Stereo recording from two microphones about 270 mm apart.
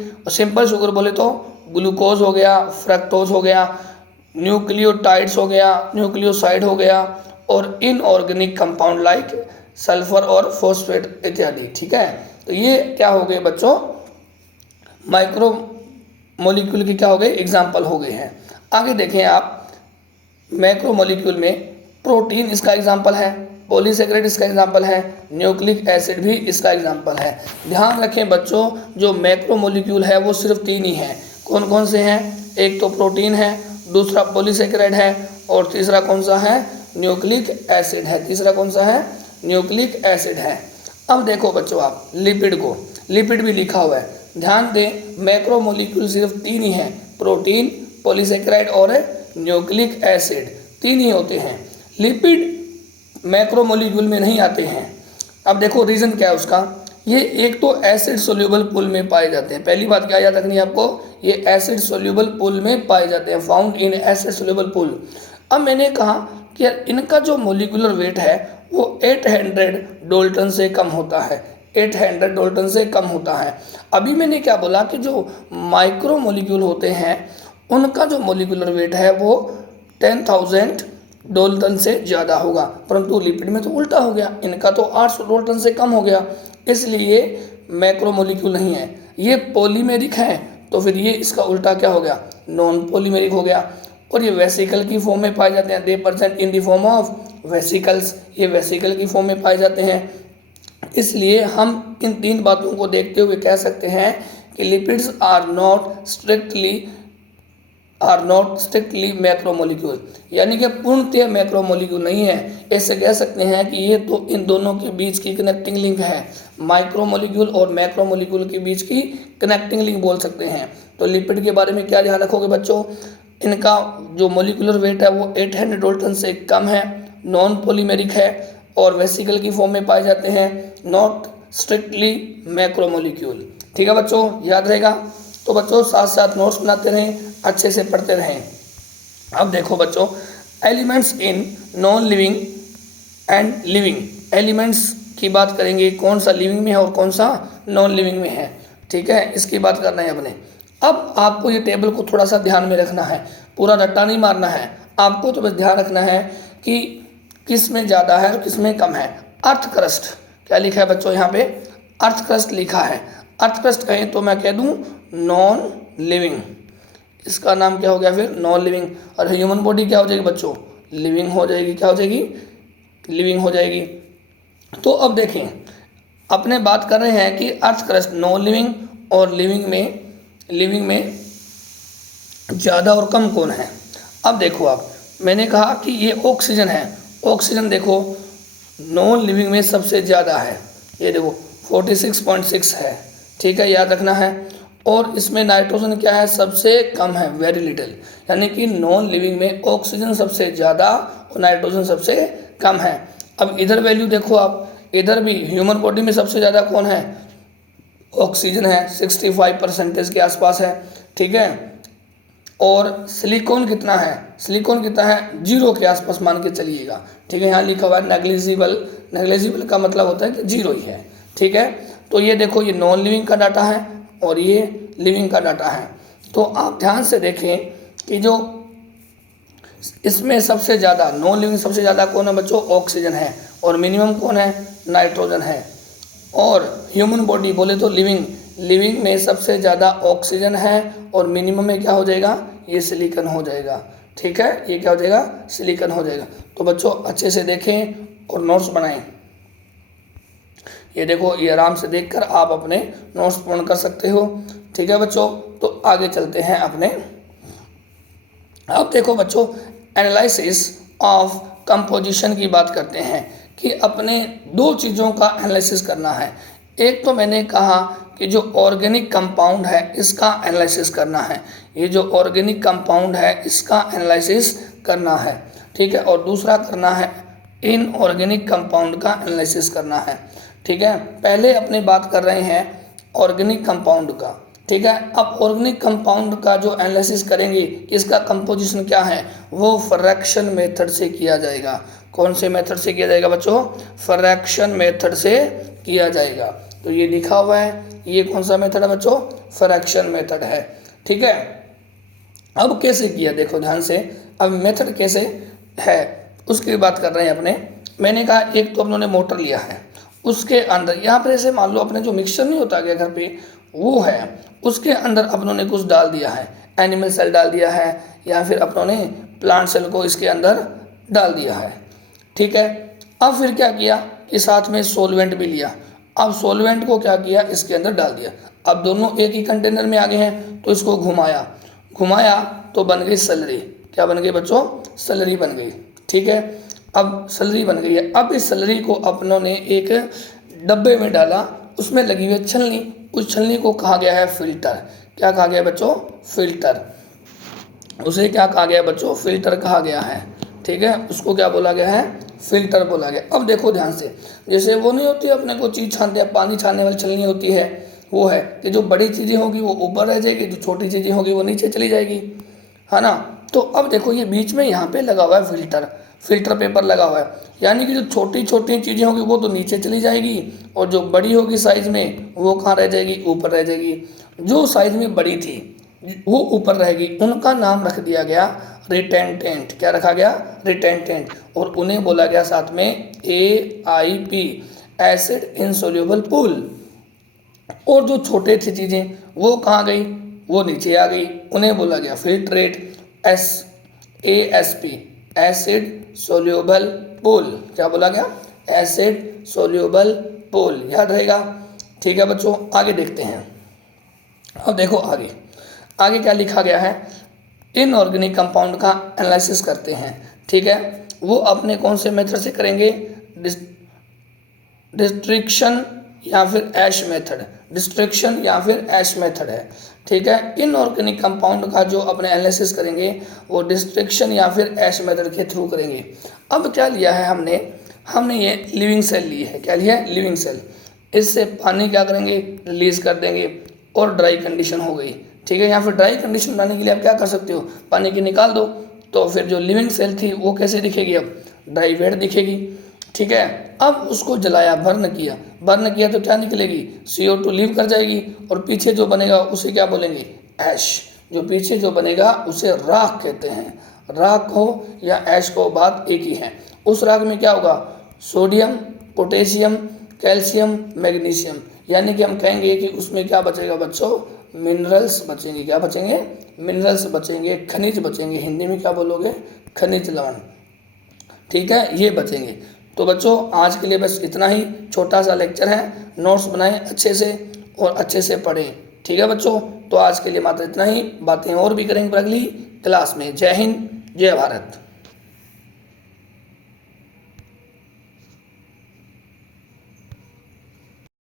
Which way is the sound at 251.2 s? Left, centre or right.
Centre.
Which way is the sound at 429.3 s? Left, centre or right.
Centre.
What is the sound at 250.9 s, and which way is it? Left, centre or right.
A man's voice, centre.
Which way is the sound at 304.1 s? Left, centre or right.
Centre.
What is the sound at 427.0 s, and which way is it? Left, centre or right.
Speech, centre.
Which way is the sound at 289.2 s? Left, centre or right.
Centre.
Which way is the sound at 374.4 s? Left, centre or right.
Centre.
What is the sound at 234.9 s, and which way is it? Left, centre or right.
A man's voice, centre.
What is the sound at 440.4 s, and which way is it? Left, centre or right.
A man's voice, centre.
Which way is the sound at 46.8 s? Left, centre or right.
Centre.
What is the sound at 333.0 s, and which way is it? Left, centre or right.
Speech, centre.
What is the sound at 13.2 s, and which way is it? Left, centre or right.
A woman's voice, centre.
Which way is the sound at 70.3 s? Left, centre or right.
Centre.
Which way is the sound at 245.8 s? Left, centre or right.
Centre.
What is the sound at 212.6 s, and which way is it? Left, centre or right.
A man's voice, centre.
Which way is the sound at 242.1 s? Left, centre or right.
Centre.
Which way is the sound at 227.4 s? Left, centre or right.
Centre.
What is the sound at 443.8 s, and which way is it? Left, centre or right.
Speech, centre.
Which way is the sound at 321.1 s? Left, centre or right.
Centre.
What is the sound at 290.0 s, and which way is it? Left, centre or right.
Speech, centre.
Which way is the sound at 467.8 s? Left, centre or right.
Left.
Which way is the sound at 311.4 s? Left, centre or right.
Centre.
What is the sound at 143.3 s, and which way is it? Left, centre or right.
A man's voice, centre.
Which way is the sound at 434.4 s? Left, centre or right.
Centre.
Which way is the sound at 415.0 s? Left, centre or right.
Centre.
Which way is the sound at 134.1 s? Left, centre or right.
Centre.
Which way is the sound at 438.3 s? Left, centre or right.
Centre.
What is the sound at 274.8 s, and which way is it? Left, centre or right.
A woman's voice, centre.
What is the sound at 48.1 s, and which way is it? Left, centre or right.
Speech, centre.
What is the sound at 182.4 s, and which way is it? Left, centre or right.
Speech, centre.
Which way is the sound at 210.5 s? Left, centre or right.
Left.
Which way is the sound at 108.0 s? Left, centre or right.
Centre.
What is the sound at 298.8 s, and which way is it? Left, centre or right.
Speech, centre.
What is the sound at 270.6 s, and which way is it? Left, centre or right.
Speech, centre.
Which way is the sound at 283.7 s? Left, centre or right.
Centre.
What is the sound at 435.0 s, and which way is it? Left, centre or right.
A man's voice, centre.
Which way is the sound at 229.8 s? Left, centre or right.
Centre.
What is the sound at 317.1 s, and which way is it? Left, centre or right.
Speech, centre.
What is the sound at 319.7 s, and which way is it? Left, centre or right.
Speech, centre.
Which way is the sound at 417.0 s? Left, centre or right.
Centre.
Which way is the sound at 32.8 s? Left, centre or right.
Centre.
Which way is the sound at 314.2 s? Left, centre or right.
Centre.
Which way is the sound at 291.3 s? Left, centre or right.
Centre.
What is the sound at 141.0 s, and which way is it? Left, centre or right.
Speech, centre.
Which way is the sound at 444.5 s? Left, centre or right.
Centre.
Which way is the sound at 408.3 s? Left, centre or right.
Centre.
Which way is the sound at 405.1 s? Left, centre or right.
Centre.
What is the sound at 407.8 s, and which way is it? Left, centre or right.
A man's voice, centre.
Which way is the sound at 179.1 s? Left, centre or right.
Centre.